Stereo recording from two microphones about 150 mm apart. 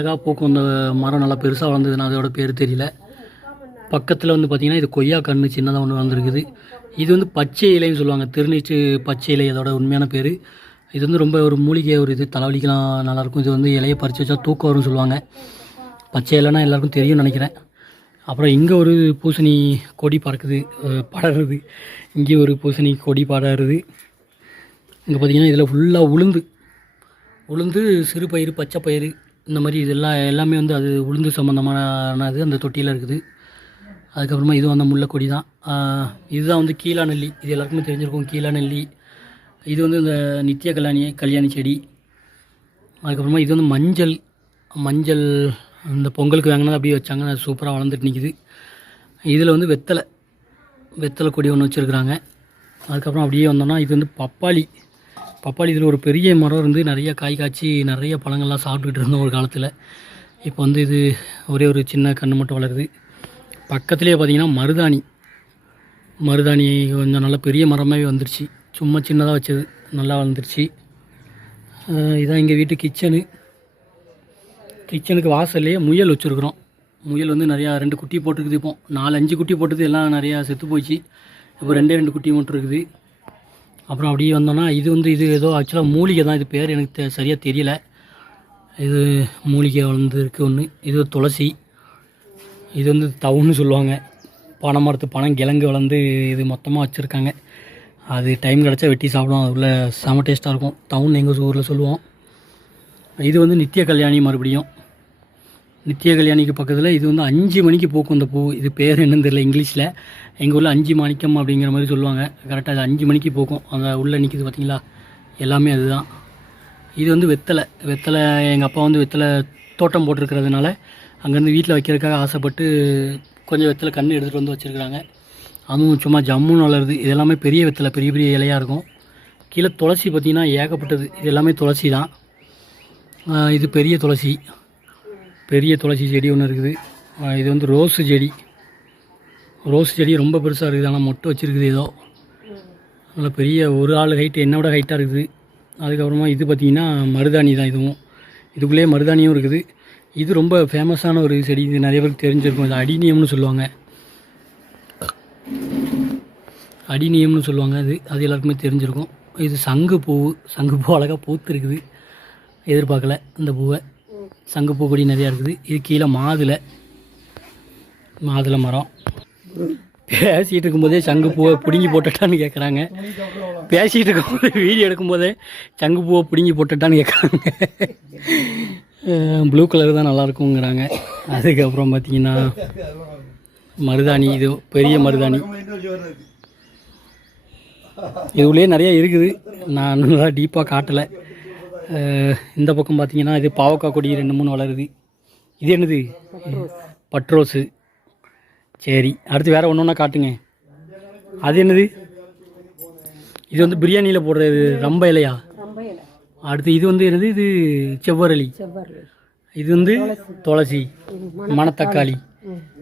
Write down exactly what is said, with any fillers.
அழகாக பூக்கும். அந்த மரம் நல்லா பெருசாக வளர்ந்ததுன்னா அதோட பேர் தெரியல. பக்கத்தில் வந்து பார்த்திங்கன்னா இது கொய்யா கன்று சின்னதாக ஒன்று வந்திருக்குது. இது வந்து பச்சை இலைன்னு சொல்லுவாங்க, திருநீச்சு பச்சை இலை அதோட உண்மையான பேர். இது வந்து ரொம்ப ஒரு மூலிகை, ஒரு இது தலைவலிக்கலாம் நல்லாயிருக்கும். இது வந்து இலையை பறித்து வச்சா தூக்கம் வரும்னு சொல்லுவாங்க. பச்சை இலைன்னா எல்லாருக்கும் தெரியும்னு நினைக்கிறேன். அப்புறம் இங்கே ஒரு பூசணி கொடி பறக்குது, படருது. இங்கே ஒரு பூசணி கொடி படருது. இங்கே பார்த்திங்கன்னா இதில் ஃபுல்லாக உளுந்து உளுந்து சிறு பயிறு, பச்சை பயிறு, இந்த மாதிரி இதெல்லாம் எல்லாமே வந்து அது உளுந்து சம்மந்தமானது அந்த தொட்டியில் இருக்குது. அதுக்கப்புறமா இதுவும் அந்த முல்லைக்கொடி தான். இதுதான் வந்து கீழா நெல்லி. இது எல்லாருக்குமே தெரிஞ்சிருக்கும், கீழா நெல்லி. இது வந்து இந்த நித்திய கல்யாணி கல்யாணி செடி. அதுக்கப்புறமா இது வந்து மஞ்சள் மஞ்சள் இந்த பொங்கலுக்கு வாங்கினது அப்படியே வச்சாங்க, சூப்பராக வளர்ந்துட்டு நிற்கிது. இதில் வந்து வெத்தலை வெத்தலை கொடி ஒன்று வச்சுருக்குறாங்க. அதுக்கப்புறம் அப்படியே வந்தோம்னா இது வந்து பப்பாளி பப்பாளி இதில் ஒரு பெரிய மரம் இருந்து நிறைய காய் காய்ச்சி நிறைய பழங்கள்லாம் சாப்பிட்டுக்கிட்டு இருந்தோம் ஒரு காலத்தில். இப்போ வந்து இது ஒரே ஒரு சின்ன கன்று மட்டும் வளருது. பக்கத்துலேயே பார்த்திங்கன்னா மருதாணி மருதாணி கொஞ்சம் நல்லா பெரிய மரமாகவே வந்துருச்சு. சும்மா சின்னதாக வச்சது நல்லா வளர்ந்துருச்சு. இதான் எங்கள் வீட்டு கிச்சனு. கிச்சனுக்கு வாசல்லையே முயல் வச்சுருக்குறோம். முயல் வந்து நிறையா ரெண்டு குட்டி போட்டுருக்குது. இப்போ நாலு அஞ்சு குட்டி போட்டுது, எல்லாம் நிறையா செத்து போச்சு. இப்போ ரெண்டே ரெண்டு குட்டி மட்டும் இருக்குது. அப்புறம் அப்படியே வந்தோன்னா இது வந்து இது ஏதோ ஆக்சுவலாக மூலிகை தான். இது பேர் எனக்கு தெ சரியாக தெரியல. இது மூலிகை வளர்ந்துருக்கு ஒன்று. இது துளசி. இது வந்து தவுன்னு சொல்லுவாங்க. பனை மரத்து பனம் கிழங்கு வளர்ந்து இது மொத்தமாக வச்சுருக்காங்க. அது டைம் கிடச்சா வெட்டி சாப்பிடுவோம். அது உள்ள செம டேஸ்ட்டாக இருக்கும். தவுன் எங்கள் ஊரில் சொல்லுவோம். இது வந்து நித்திய கல்யாணி. மறுபடியும் நித்திய கல்யாணிக்கு பக்கத்தில் இது வந்து அஞ்சு மணிக்கு பூக்கும் இந்த பூ. இது பேர் என்னன்னு தெரியல இங்கிலீஷில். எங்கள் ஊரில் அஞ்சு மாணிக்கம் அப்படிங்கிற மாதிரி சொல்லுவாங்க. கரெக்டாக அது அஞ்சு மணிக்கு பூக்கும். அந்த உள்ளே நிற்கிது பார்த்திங்களா, எல்லாமே அதுதான். இது வந்து வெத்தலை வெத்தலை எங்கள் அப்பா வந்து வெத்தலை தோட்டம் போட்டிருக்கிறதுனால அங்கேருந்து வீட்டில் வைக்கிறதுக்காக ஆசைப்பட்டு கொஞ்சம் வெத்தலை கன்று எடுத்துகிட்டு வந்து வச்சுருக்குறாங்க. அதுவும் சும்மா ஜம்முன்னு வளருது. இது எல்லாமே பெரிய வெத்தலை, பெரிய பெரிய இலையாக இருக்கும். கீழே துளசி பார்த்திங்கன்னா ஏகப்பட்டது. இது எல்லாமே துளசி தான். இது பெரிய துளசி பெரிய துளசி செடி ஒன்று இருக்குது. இது வந்து ரோஸு செடி. ரோஸ் செடி ரொம்ப பெருசாக இருக்குது. ஆனால் மொட்டை வச்சுருக்குது ஏதோ நல்லா பெரிய ஒரு ஆள் ஹைட்டு, என்னோட ஹைட்டாக இருக்குது. அதுக்கப்புறமா இது பார்த்திங்கன்னா மருதாணி தான். இதுவும் இதுக்குள்ளேயே மருதாணியும் இருக்குது. இது ரொம்ப ஃபேமஸான ஒரு செடி. இது நிறைய பேருக்கு தெரிஞ்சிருக்கும். இது அடினியம்னு சொல்லுவாங்க. அடினியம்னு சொல்லுவாங்க. அது அது எல்லாருக்குமே தெரிஞ்சிருக்கும். இது சங்கு பூ. சங்கு பூ அழகாக பூத்து இருக்குது. எதிர்பார்க்கல இந்த பூவை. சங்குப்பூ கொடி நிறையா இருக்குது. இது கீழே மாதுளை மாதுளை மரம். பேசிகிட்டு இருக்கும்போதே சங்குப்பூவை பிடுங்கி போட்டுட்டான்னு கேட்குறாங்க. பேசிகிட்டு இருக்கும்போதே வீடியோ எடுக்கும்போதே சங்குப்பூவை பிடுங்கி போட்டுட்டான்னு கேட்குறாங்க. ப்ளூ கலர் தான் நல்லாயிருக்குங்கிறாங்க. அதுக்கப்புறம் பார்த்திங்கன்னா மருதாணி. இது பெரிய மருதாணி. இதுலேயே நிறையா இருக்குது. நான் நல்லா டீப்பாக காட்டலை. இந்த பக்கம் பார்த்திங்கன்னா இது பாவக்காய் கொடி ரெண்டு மூணு வளருது. இது என்னது? பட்ரோஸு. சரி, அடுத்து வேறு ஒன்று ஒன்றா காட்டுங்க. அது என்னது? இது வந்து பிரியாணியில் போடுறது ரம்ப இலையா? அடுத்து இது வந்து என்னது? இது செவ்வரளி. இது வந்து துளசி, மணத்தக்காளி.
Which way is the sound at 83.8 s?
10° left (ahead or behind).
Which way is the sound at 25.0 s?
30° left (ahead or behind).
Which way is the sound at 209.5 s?
Centre (ahead or behind).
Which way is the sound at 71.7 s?
20° left (ahead or behind).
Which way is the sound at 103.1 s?
20° left (ahead or behind).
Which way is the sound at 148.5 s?
15° left (ahead or behind).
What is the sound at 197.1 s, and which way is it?
Speech, 5° left (ahead or behind).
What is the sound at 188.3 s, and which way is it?
Speech, 20° left (ahead or behind).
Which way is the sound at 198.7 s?
10° left (ahead or behind).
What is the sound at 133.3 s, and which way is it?
Speech, 20° left (ahead or behind).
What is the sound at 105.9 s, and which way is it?
Speech, 15° left (ahead or behind).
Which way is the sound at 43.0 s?
10° left (ahead or behind).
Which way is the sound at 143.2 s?
5° left (ahead or behind).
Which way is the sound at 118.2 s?
5° left (ahead or behind).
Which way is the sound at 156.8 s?
Centre (ahead or behind).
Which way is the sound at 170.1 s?
10° right (ahead or behind).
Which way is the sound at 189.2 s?
25° left (ahead or behind).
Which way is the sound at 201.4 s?
15° left (ahead or behind).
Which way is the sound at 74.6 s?
10° left (ahead or behind).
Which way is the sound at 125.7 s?
25° left (ahead or behind).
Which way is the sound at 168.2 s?
Centre (ahead or behind).